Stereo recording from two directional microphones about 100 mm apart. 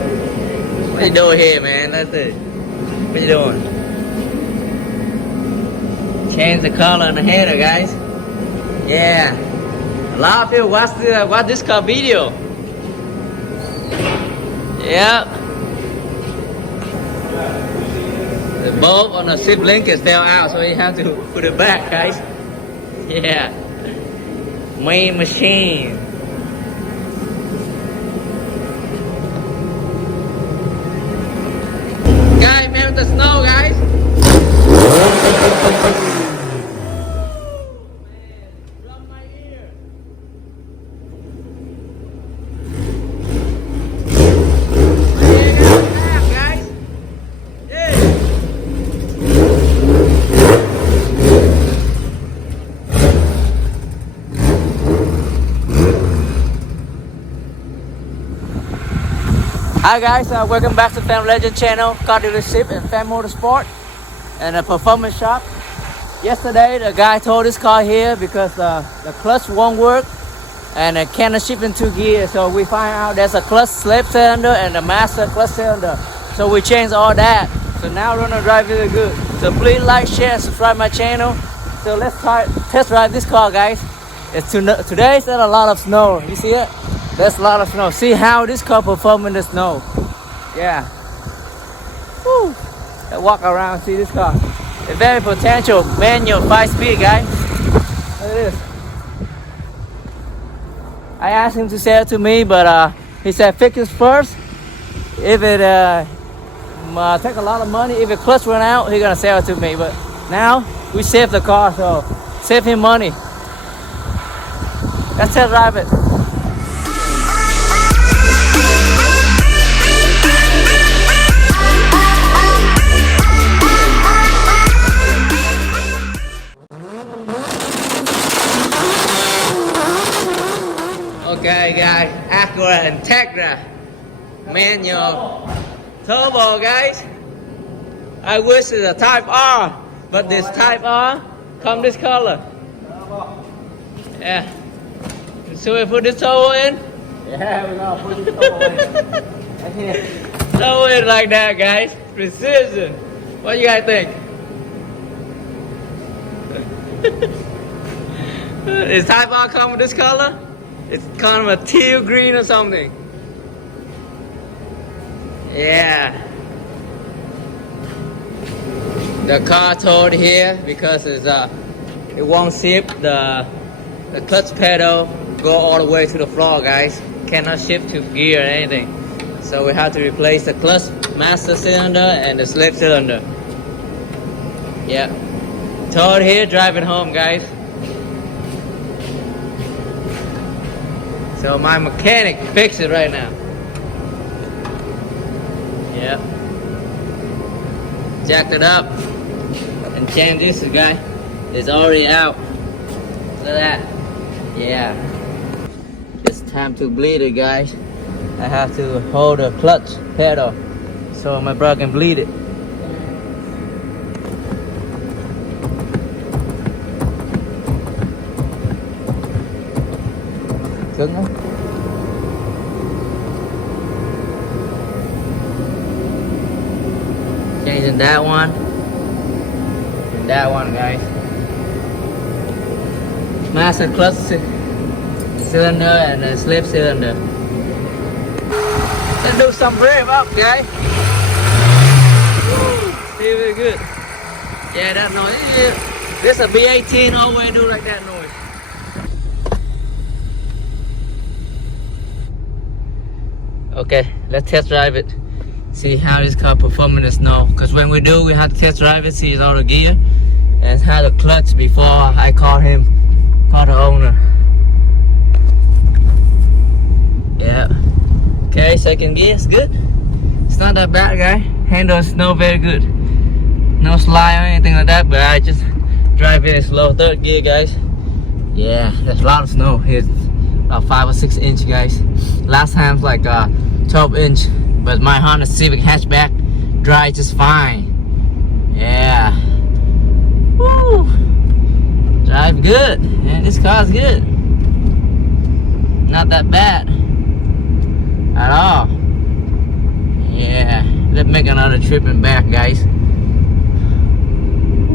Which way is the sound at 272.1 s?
5° right (ahead or behind).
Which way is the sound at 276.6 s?
50° left (ahead or behind).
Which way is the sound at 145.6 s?
5° left (ahead or behind).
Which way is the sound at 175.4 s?
35° left (ahead or behind).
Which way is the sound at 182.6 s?
30° left (ahead or behind).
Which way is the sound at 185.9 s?
25° left (ahead or behind).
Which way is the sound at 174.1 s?
35° left (ahead or behind).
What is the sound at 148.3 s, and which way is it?
A man's voice, 15° left (ahead or behind).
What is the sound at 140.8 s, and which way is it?
A man's voice, 15° left (ahead or behind).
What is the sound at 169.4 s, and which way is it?
Speech, 55° left (ahead or behind).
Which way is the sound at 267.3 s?
55° left (ahead or behind).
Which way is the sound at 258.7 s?
90° left.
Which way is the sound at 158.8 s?
20° left (ahead or behind).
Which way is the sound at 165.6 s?
30° left (ahead or behind).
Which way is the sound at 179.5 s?
30° left (ahead or behind).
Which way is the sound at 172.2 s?
25° left (ahead or behind).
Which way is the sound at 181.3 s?
65° left (ahead or behind).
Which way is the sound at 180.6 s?
50° left (ahead or behind).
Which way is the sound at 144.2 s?
10° left (ahead or behind).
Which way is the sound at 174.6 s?
20° left (ahead or behind).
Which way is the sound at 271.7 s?
20° right (ahead or behind).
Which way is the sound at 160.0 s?
25° left (ahead or behind).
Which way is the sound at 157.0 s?
5° left (ahead or behind).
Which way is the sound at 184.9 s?
5° left (ahead or behind).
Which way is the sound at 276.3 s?
30° left (ahead or behind).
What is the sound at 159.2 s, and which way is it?
Speech, 40° left (ahead or behind).